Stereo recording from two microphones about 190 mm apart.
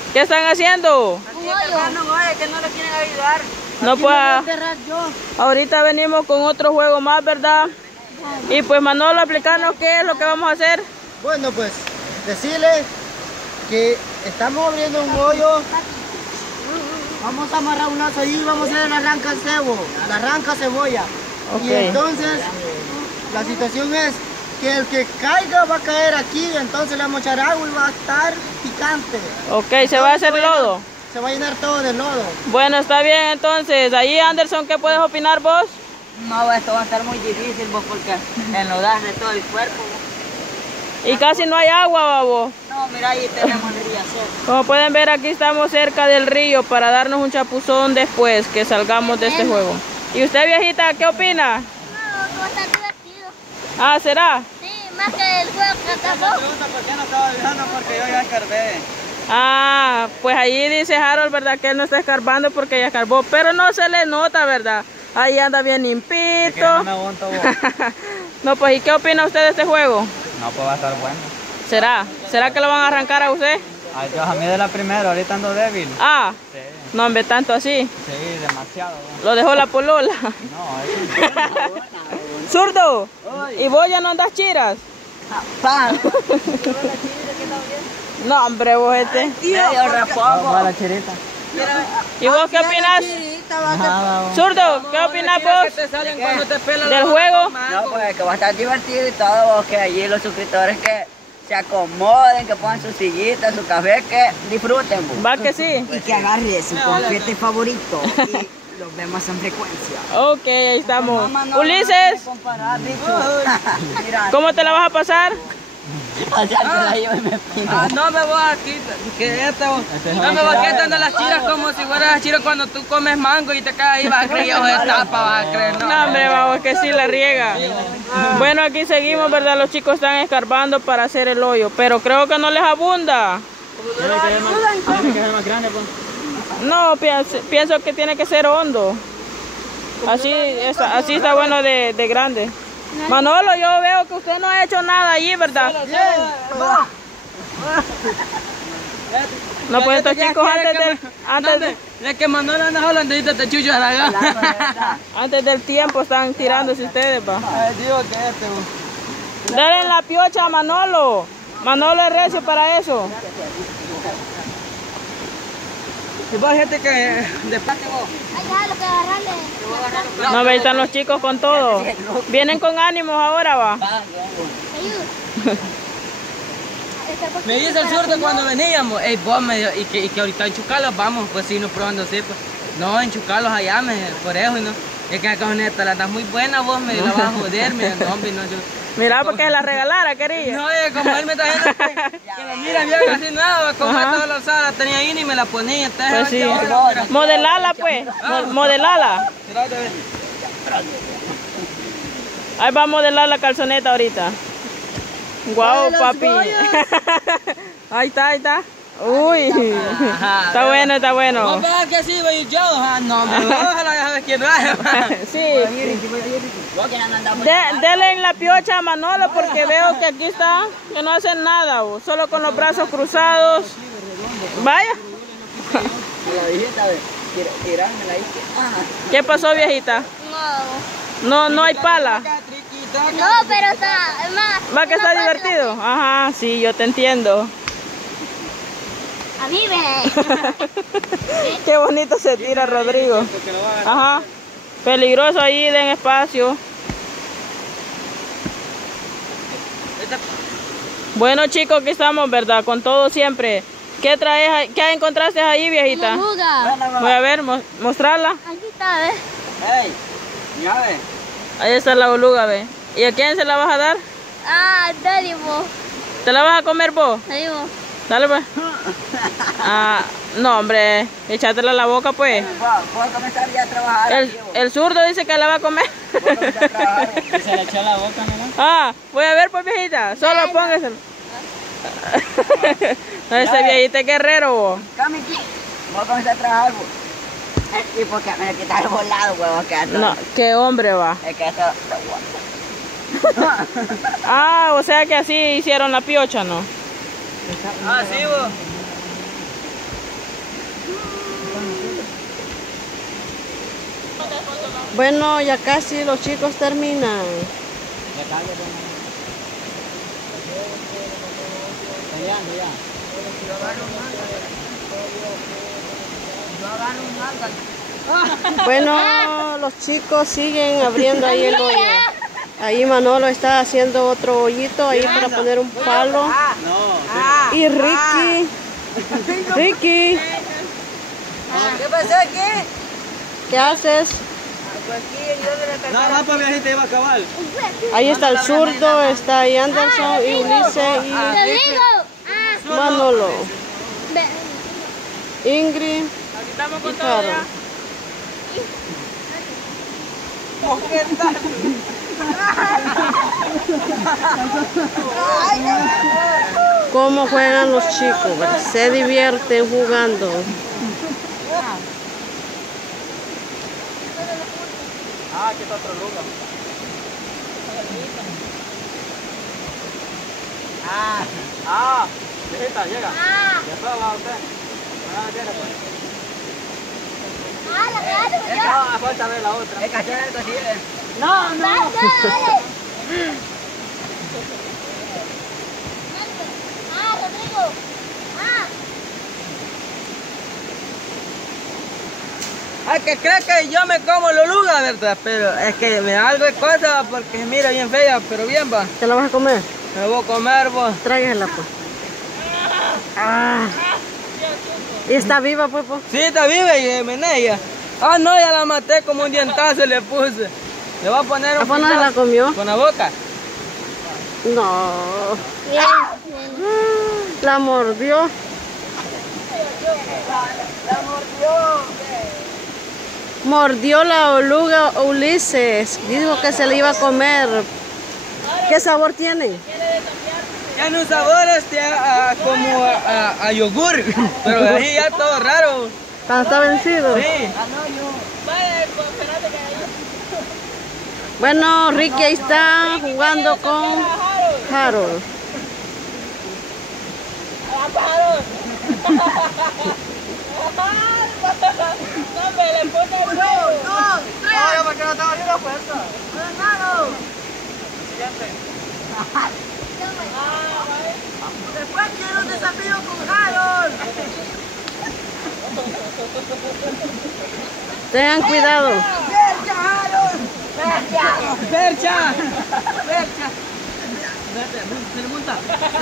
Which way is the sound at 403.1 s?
10° left (ahead or behind).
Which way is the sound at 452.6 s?
30° right (ahead or behind).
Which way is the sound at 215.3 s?
25° left (ahead or behind).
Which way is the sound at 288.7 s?
5° right (ahead or behind).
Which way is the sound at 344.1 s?
55° left (ahead or behind).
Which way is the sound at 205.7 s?
50° left (ahead or behind).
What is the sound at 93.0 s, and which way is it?
Speech, 20° left (ahead or behind).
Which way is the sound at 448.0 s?
25° right (ahead or behind).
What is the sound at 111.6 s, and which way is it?
Speech, centre (ahead or behind).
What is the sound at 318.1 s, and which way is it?
Speech, 55° right (ahead or behind).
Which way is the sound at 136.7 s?
15° left (ahead or behind).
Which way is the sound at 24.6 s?
Centre (ahead or behind).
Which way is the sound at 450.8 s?
25° right (ahead or behind).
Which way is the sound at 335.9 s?
55° right (ahead or behind).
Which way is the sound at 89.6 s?
Centre (ahead or behind).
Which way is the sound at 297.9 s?
10° right (ahead or behind).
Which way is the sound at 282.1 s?
5° left (ahead or behind).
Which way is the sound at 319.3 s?
10° left (ahead or behind).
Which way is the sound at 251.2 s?
5° left (ahead or behind).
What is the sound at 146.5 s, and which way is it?
Speech, 15° left (ahead or behind).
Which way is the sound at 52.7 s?
40° right (ahead or behind).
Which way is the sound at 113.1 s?
15° right (ahead or behind).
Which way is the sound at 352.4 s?
5° right (ahead or behind).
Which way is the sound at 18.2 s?
10° left (ahead or behind).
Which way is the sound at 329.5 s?
10° left (ahead or behind).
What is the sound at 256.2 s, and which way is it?
Speech, 25° right (ahead or behind).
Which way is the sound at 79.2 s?
5° left (ahead or behind).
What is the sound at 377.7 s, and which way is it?
Speech, 15° left (ahead or behind).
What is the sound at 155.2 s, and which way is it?
Speech, 25° left (ahead or behind).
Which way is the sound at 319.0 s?
35° left (ahead or behind).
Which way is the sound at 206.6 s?
10° left (ahead or behind).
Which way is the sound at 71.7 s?
Centre (ahead or behind).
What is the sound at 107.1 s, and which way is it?
Speech, 10° left (ahead or behind).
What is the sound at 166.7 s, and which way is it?
Speech, 55° left (ahead or behind).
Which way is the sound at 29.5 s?
5° left (ahead or behind).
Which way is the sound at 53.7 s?
10° left (ahead or behind).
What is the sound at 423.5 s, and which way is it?
Speech, centre (ahead or behind).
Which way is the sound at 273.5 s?
10° left (ahead or behind).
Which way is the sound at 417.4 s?
Centre (ahead or behind).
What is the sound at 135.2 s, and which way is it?
Speech, 40° right (ahead or behind).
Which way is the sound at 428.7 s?
15° left (ahead or behind).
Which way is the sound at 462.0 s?
10° right (ahead or behind).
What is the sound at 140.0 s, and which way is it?
Speech, 20° right (ahead or behind).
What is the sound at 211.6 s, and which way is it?
Speech, 30° right (ahead or behind).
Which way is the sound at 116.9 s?
25° right (ahead or behind).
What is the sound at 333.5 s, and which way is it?
Speech, 5° left (ahead or behind).